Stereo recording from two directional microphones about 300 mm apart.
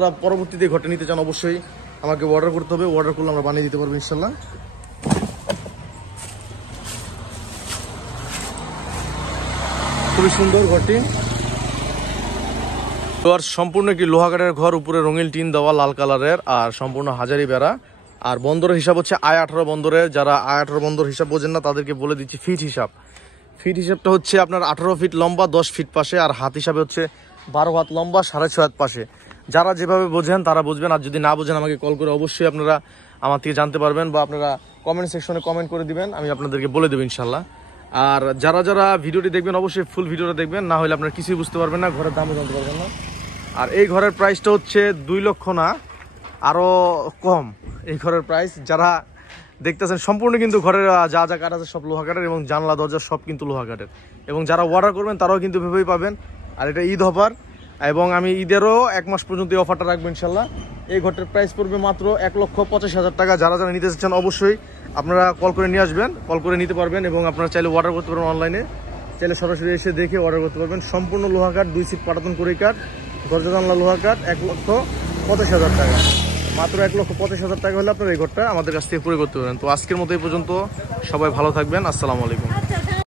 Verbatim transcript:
পরবর্তীতে ঘটে নিতে চান অবশ্যই আমাকে অর্ডার করতে হবে, অর্ডার করলে আমরা বানিয়ে দিতে পারবো ইনশাল্লাহ। খুবই সুন্দর ঘরটি। আর সম্পূর্ণ কি লোহা কাঠের ঘর, উপরে রঙিন টিন দেওয়া লাল কালারের, আর সম্পূর্ণ হাজারি বেড়া। আর বন্দরের হিসাব হচ্ছে আই আঠারো বন্দরের। যারা আই আঠারো বন্দর হিসাব বোঝেন না তাদেরকে বলে দিচ্ছি ফিট হিসাব। ফিট হিসাবটা হচ্ছে আপনার আঠারো ফিট লম্বা, দশ ফিট পাশে, আর হাত হিসাবে হচ্ছে বারো হাত লম্বা, সাড়ে ছয় হাত পাশে। যারা যেভাবে বোঝেন তারা বুঝবেন, আর যদি না বোঝেন আমাকে কল করে অবশ্যই আপনারা আমার থেকে জানতে পারবেন, বা আপনারা কমেন্ট সেকশনে কমেন্ট করে দিবেন, আমি আপনাদেরকে বলে দেবো ইনশাল্লাহ। আর যারা যারা ভিডিওটি দেখবেন অবশ্যই ফুল ভিডিওটা দেখবেন, না হলে আপনারা কিছুই বুঝতে পারবেন না, ঘরের দামও জানতে পারবেন না। আর এই ঘরের প্রাইসটা হচ্ছে দুই লক্ষ না, আরও কম এই ঘরের প্রাইস। যারা দেখতেছেন সম্পূর্ণ কিন্তু ঘরের যা যা কাঠ আছে সব লোহা কাঠের, এবং জানলা দরজা সব কিন্তু লোহা কাঠের। এবং যারা অর্ডার করবেন তারাও কিন্তু ভেবেই পাবেন। আর এটা ঈদ অফার, এবং আমি ঈদেরও এক মাস পর্যন্ত এই অফারটা রাখবো ইনশাল্লাহ। এই ঘরটার প্রাইস পড়বে মাত্র এক লক্ষ পঁচাশি হাজার টাকা। যারা যারা নিতে চাচ্ছেন অবশ্যই আপনারা কল করে নিয়ে আসবেন, কল করে নিতে পারবেন, এবং আপনারা চাইলে অর্ডার করতে পারবেন অনলাইনে, চাইলে সরাসরি এসে দেখে অর্ডার করতে পারবেন। সম্পূর্ণ লোহা কাঠ, দুই সিট পাটাতন করে কাঠ, দরজা জানলা লোহা কাঠ, এক লক্ষ পঁচাশি হাজার টাকা। মাত্র এক লক্ষ পঁচাশি হাজার টাকা হলে আপনারা এই ঘরটা আমাদের কাছ থেকে পুরো করতে পারেন। তো আজকের মতো এই পর্যন্ত, সবাই ভালো থাকবেন, আসসালামু আলাইকুম।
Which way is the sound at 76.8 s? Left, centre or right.
Centre.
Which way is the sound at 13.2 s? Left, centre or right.
Centre.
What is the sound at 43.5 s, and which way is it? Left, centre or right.
A man's voice, centre.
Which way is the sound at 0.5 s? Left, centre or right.
Centre.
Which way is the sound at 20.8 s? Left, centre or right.
Centre.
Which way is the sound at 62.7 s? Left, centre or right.
Centre.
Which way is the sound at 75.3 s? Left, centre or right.
Centre.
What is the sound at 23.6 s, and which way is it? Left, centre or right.
A man's voice, centre.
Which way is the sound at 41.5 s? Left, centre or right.
Centre.